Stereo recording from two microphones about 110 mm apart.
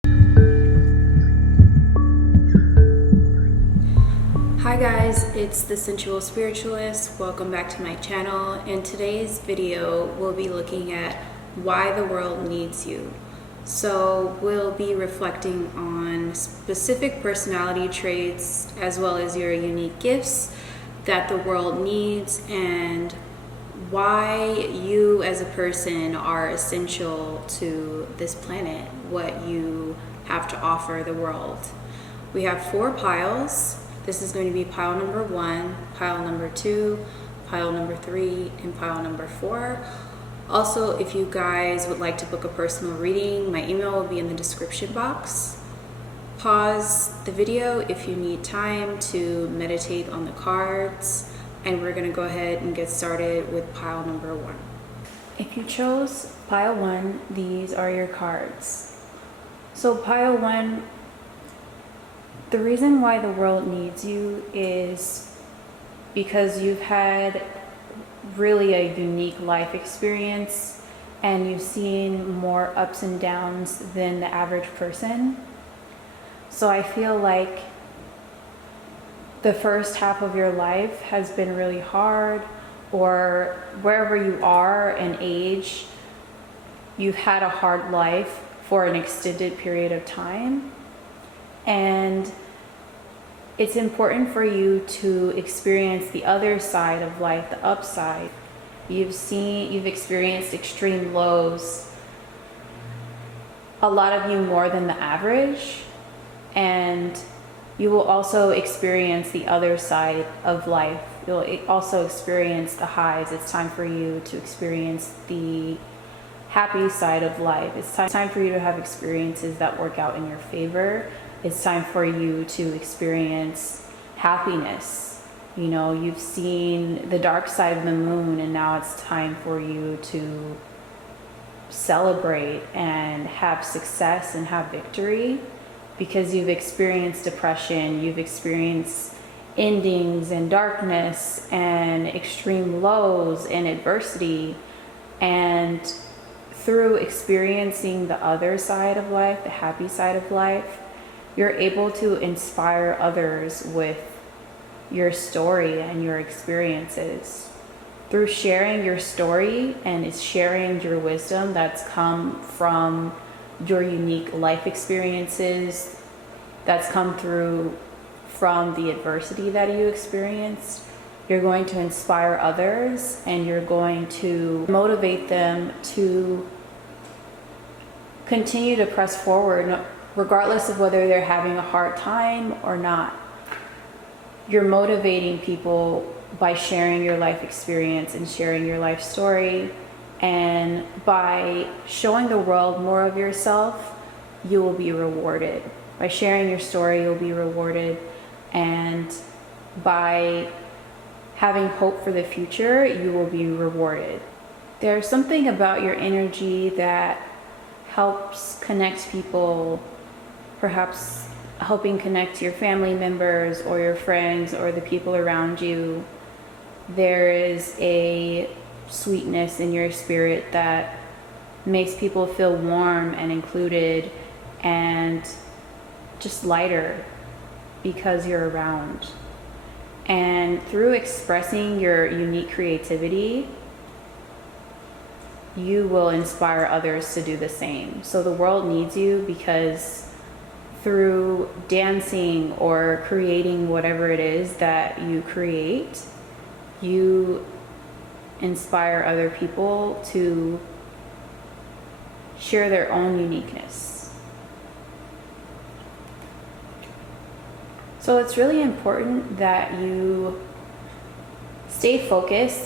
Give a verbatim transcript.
Hi guys, it's the Sensual Spiritualist. Welcome back to my channel. In today's video, we'll be looking at why the world needs you. So we'll be reflecting on specific personality traits as well as your unique gifts that the world needs and why you as a person are essential to this planet, what you have to offer the world. We have four piles. This is going to be pile number one, pile number two, pile number three, and pile number four. Also, if you guys would like to book a personal reading, my email will be in the description box. Pause the video if you need time to meditate on the cards, and we're going to go ahead and get started with pile number one. If you chose pile one, these are your cards. So pile one, the reason why the world needs you is because you've had really a unique life experience and you've seen more ups and downs than the average person. So I feel like the first half of your life has been really hard, or wherever you are in age, you've had a hard life for an extended period of time. And it's important for you to experience the other side of life, the upside. You've seen, you've experienced extreme lows, a lot of you more than the average, and you will also experience the other side of life. You'll also experience the highs. It's time for you to experience the happy side of life. It's time for you to have experiences that work out in your favor. It's time for you to experience happiness. You know, you've seen the dark side of the moon, and now it's time for you to celebrate and have success and have victory, because you've experienced depression, you've experienced endings and darkness and extreme lows and adversity. And through experiencing the other side of life, the happy side of life, you're able to inspire others with your story and your experiences. Through sharing your story and it's sharing your wisdom that's come from your unique life experiences, that's come through from the adversity that you experienced, you're going to inspire others and you're going to motivate them to continue to press forward, regardless of whether they're having a hard time or not. You're motivating people by sharing your life experience and sharing your life story, and by showing the world more of yourself, you will be rewarded. By sharing your story, you'll be rewarded, and by having hope for the future, you will be rewarded. There's something about your energy that helps connect people, perhaps helping connect your family members or your friends or the people around you. There is a sweetness in your spirit that makes people feel warm and included and just lighter because you're around. And through expressing your unique creativity, you will inspire others to do the same. So the world needs you because through dancing or creating whatever it is that you create, you inspire other people to share their own uniqueness. So it's really important that you stay focused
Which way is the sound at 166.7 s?
40° right (ahead or behind).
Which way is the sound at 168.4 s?
45° right (ahead or behind).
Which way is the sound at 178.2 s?
40° right (ahead or behind).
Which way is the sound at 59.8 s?
45° right (ahead or behind).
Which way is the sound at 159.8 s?
45° right (ahead or behind).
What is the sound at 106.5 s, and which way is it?
A woman's voice, 40° right (ahead or behind).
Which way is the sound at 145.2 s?
45° right (ahead or behind).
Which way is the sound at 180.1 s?
45° right (ahead or behind).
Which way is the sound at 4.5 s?
Centre (ahead or behind).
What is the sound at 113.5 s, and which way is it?
A woman's voice, 45° right (ahead or behind).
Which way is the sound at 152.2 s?
45° right (ahead or behind).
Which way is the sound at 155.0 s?
45° right (ahead or behind).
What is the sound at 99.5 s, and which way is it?
A woman's voice, 40° right (ahead or behind).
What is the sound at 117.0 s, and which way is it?
A woman's voice, 40° right (ahead or behind).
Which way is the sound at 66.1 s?
40° right (ahead or behind).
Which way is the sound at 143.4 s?
45° right (ahead or behind).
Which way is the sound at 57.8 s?
45° right (ahead or behind).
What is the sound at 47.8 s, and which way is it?
Speech, centre (ahead or behind).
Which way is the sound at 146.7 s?
45° right (ahead or behind).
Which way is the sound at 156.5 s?
45° right (ahead or behind).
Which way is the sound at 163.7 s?
40° right (ahead or behind).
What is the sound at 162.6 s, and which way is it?
Speech, 60° right (ahead or behind).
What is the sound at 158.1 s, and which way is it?
Speech, 45° right (ahead or behind).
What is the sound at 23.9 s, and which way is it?
A woman's voice, centre (ahead or behind).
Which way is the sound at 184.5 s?
40° right (ahead or behind).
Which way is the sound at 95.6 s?
45° right (ahead or behind).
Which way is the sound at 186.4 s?
45° right (ahead or behind).